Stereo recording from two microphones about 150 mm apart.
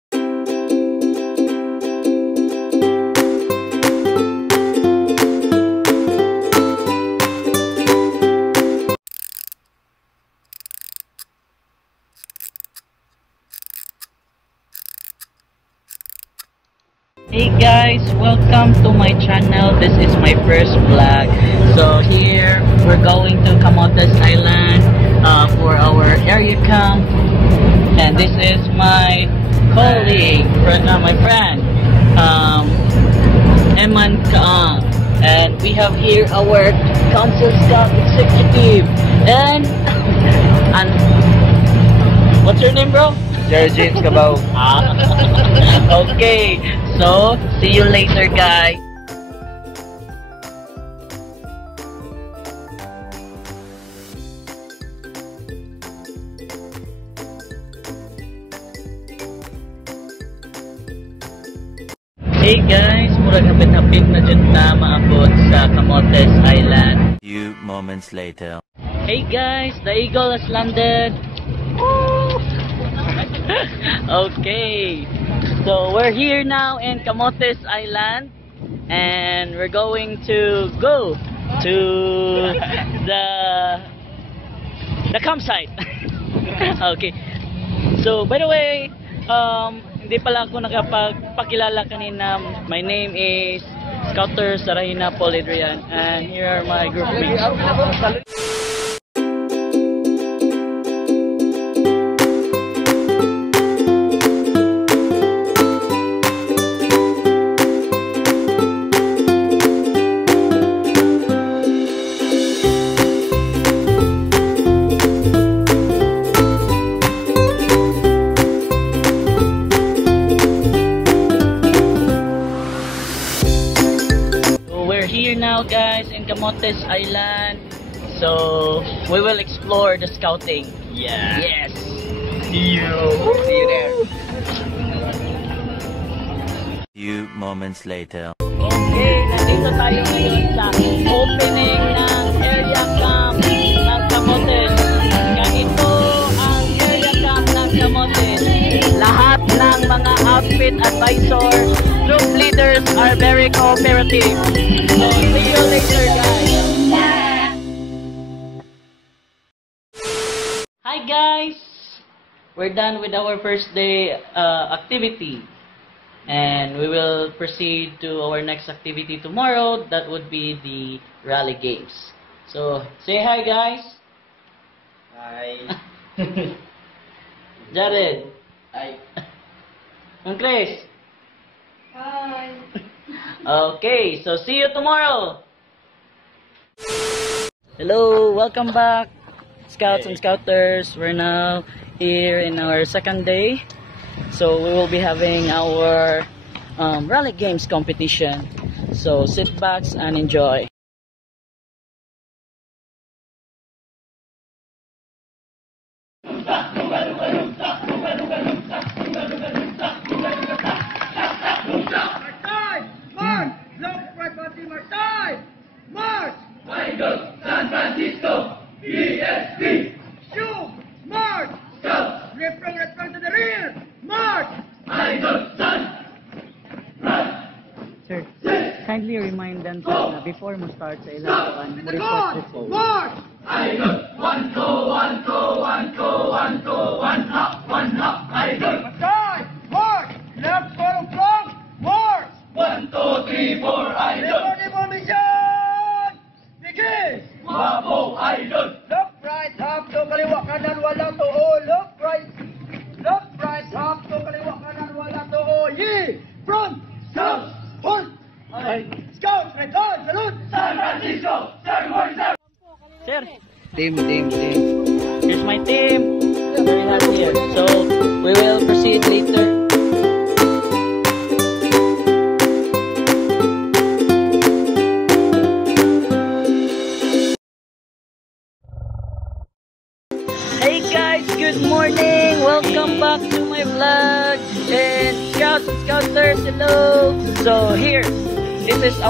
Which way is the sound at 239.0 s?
20° left (ahead or behind).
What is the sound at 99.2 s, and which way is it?
Music, 5° left (ahead or behind).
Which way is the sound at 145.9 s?
25° left (ahead or behind).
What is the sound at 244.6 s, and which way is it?
Male singing, 25° left (ahead or behind).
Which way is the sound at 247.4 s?
Centre (ahead or behind).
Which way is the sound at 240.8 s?
20° left (ahead or behind).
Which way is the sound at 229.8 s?
15° right (ahead or behind).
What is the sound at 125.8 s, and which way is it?
Music, 20° left (ahead or behind).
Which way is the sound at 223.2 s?
10° left (ahead or behind).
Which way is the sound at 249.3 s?
40° left (ahead or behind).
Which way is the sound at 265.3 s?
15° left (ahead or behind).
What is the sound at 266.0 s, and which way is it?
Music, centre (ahead or behind).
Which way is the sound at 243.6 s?
Centre (ahead or behind).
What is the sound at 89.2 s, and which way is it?
Speech, 5° left (ahead or behind).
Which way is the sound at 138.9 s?
15° left (ahead or behind).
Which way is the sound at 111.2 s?
Centre (ahead or behind).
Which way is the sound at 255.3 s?
20° right (ahead or behind).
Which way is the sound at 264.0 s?
5° left (ahead or behind).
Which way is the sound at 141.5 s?
25° left (ahead or behind).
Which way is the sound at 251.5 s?
20° left (ahead or behind).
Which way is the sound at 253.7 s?
20° right (ahead or behind).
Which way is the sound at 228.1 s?
10° right (ahead or behind).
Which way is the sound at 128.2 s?
20° left (ahead or behind).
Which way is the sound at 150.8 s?
Centre (ahead or behind).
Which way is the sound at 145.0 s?
Centre (ahead or behind).